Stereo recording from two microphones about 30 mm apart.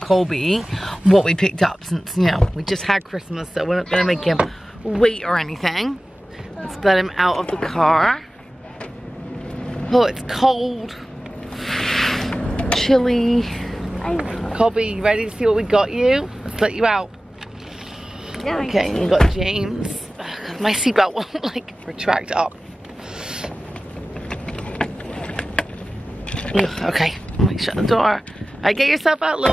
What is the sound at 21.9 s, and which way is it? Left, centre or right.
Speech, right.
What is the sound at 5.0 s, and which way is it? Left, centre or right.
Speech, left.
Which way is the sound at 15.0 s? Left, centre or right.
Right.